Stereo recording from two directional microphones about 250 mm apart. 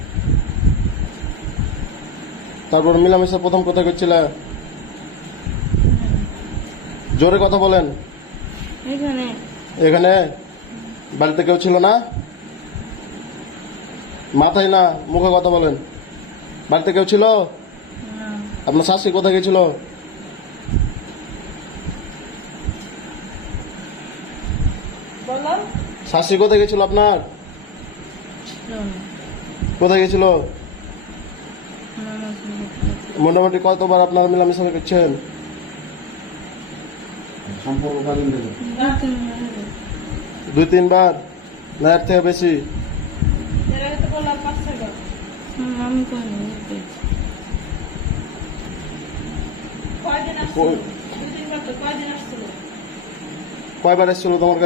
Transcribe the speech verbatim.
তারপর মিলামেশা প্রথম কথা করছিল, জোরে কথা বলেন। এখানে এখানে বাড়িতে কেউ ছিল না? মাথায় না, মুখে কথা বলেন। বাড়িতে কেউ ছিল? আপনার শাশুড়ি কোথায় গেছিল? শাশুড়ি কোথায় গেছিল? আপনার কোথায় গেছিল? মোটামুটি কতবার আপনারা মিলামিশা করছেন? দুই তিনবার না এর থেকে বেশি? কয়বার এসেছিল তোমার কাছে?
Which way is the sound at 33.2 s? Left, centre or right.
Left.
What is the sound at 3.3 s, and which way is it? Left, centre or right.
A man's voice, left.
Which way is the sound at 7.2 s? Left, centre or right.
Left.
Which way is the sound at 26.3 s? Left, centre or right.
Left.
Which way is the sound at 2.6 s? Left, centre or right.
Left.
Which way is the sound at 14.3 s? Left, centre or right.
Left.